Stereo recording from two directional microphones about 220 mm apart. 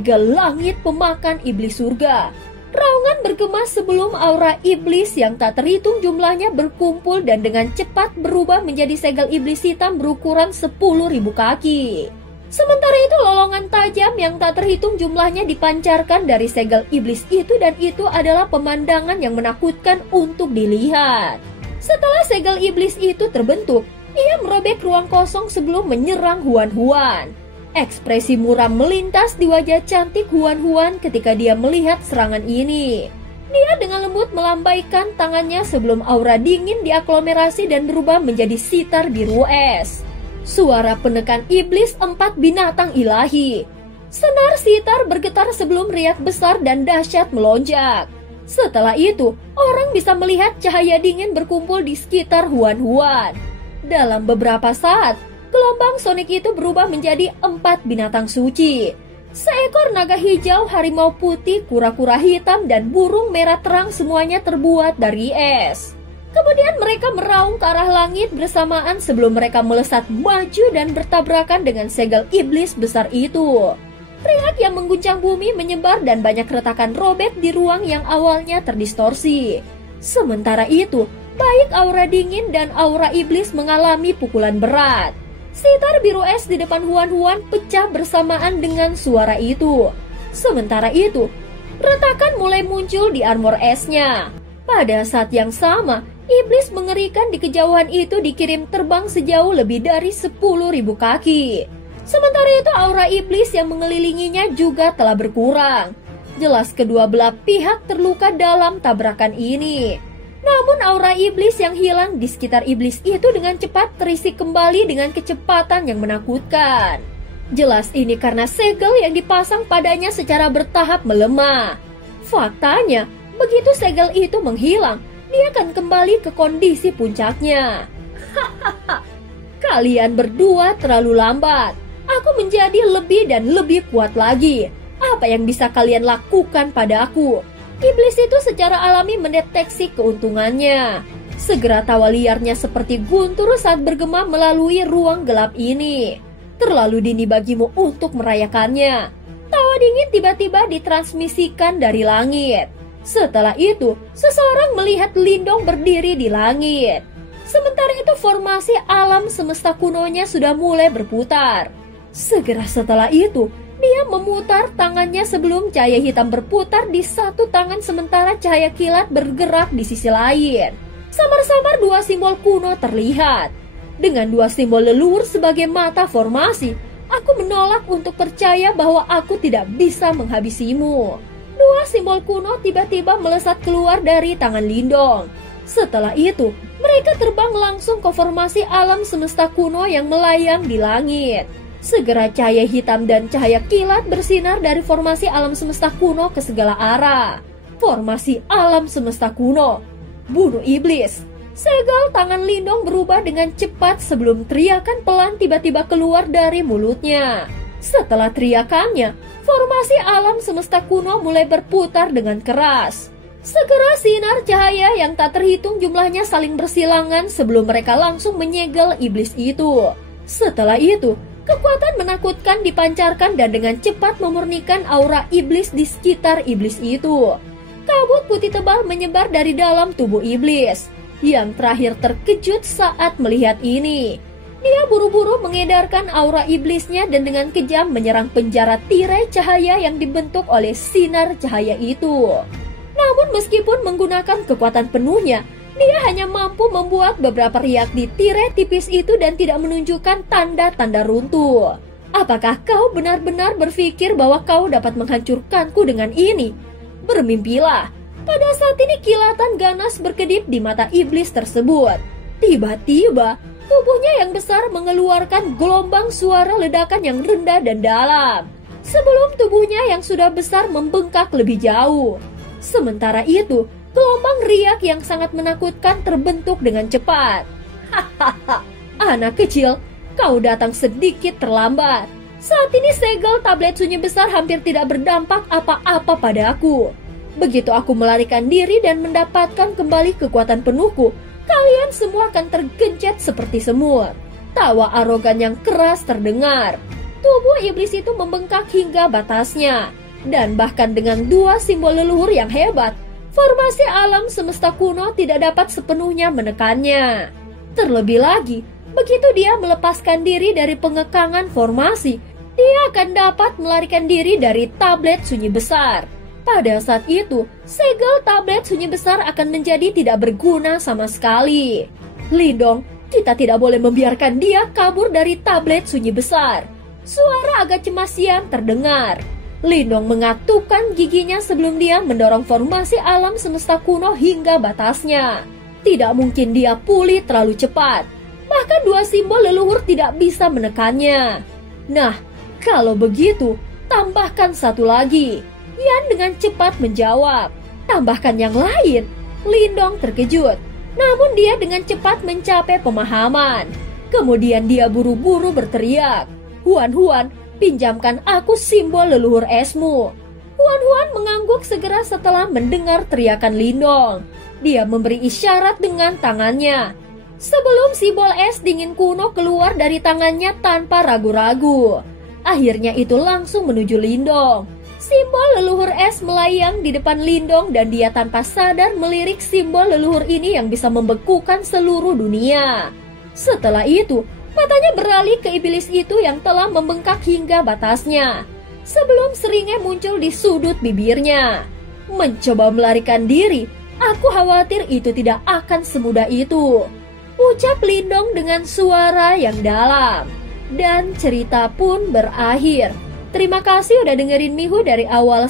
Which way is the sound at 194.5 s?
30° left (ahead or behind).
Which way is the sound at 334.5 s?
30° left (ahead or behind).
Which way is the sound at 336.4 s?
30° left (ahead or behind).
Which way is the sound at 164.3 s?
35° left (ahead or behind).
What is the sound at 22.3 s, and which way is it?
Speech, 30° left (ahead or behind).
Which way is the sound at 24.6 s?
30° left (ahead or behind).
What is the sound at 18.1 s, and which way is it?
Speech, 35° left (ahead or behind).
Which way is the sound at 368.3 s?
35° left (ahead or behind).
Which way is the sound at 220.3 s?
35° left (ahead or behind).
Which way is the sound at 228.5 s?
30° left (ahead or behind).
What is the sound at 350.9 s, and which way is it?
A woman's voice, 30° left (ahead or behind).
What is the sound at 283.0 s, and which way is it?
A woman's voice, 35° left (ahead or behind).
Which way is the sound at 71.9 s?
30° left (ahead or behind).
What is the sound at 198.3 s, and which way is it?
A woman's voice, 35° left (ahead or behind).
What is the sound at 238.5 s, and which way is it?
A woman's voice, 30° left (ahead or behind).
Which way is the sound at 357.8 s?
35° left (ahead or behind).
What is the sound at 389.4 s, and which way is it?
A woman's voice, 30° left (ahead or behind).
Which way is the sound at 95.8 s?
30° left (ahead or behind).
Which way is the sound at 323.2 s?
30° left (ahead or behind).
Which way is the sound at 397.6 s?
30° left (ahead or behind).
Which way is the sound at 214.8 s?
35° left (ahead or behind).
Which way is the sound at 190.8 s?
30° left (ahead or behind).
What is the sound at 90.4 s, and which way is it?
A woman's voice, 35° left (ahead or behind).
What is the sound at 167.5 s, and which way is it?
A woman's voice, 35° left (ahead or behind).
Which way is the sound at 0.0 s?
30° left (ahead or behind).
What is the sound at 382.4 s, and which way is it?
A woman's voice, 30° left (ahead or behind).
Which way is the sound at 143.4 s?
30° left (ahead or behind).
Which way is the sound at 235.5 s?
30° left (ahead or behind).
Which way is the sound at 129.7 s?
30° left (ahead or behind).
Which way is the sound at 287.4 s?
30° left (ahead or behind).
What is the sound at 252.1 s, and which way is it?
A woman's voice, 35° left (ahead or behind).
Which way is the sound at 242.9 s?
30° left (ahead or behind).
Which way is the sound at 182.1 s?
30° left (ahead or behind).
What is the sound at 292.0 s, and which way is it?
A woman's voice, 30° left (ahead or behind).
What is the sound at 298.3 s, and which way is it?
A woman's voice, 35° left (ahead or behind).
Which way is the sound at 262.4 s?
35° left (ahead or behind).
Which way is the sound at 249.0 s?
30° left (ahead or behind).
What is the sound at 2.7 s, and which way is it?
Speech, 30° left (ahead or behind).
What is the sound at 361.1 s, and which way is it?
A woman's voice, 30° left (ahead or behind).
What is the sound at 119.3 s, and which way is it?
A woman's voice, 30° left (ahead or behind).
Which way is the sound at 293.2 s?
30° left (ahead or behind).